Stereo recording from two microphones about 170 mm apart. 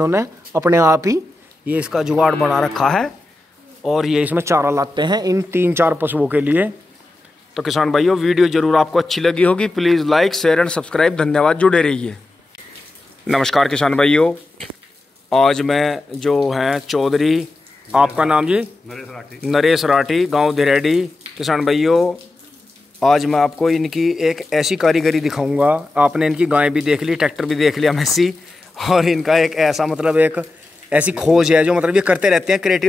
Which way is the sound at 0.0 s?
15° right (ahead or behind).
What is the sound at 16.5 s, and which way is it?
Speech, centre (ahead or behind).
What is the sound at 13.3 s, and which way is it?
A man's voice, centre (ahead or behind).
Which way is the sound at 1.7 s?
5° right (ahead or behind).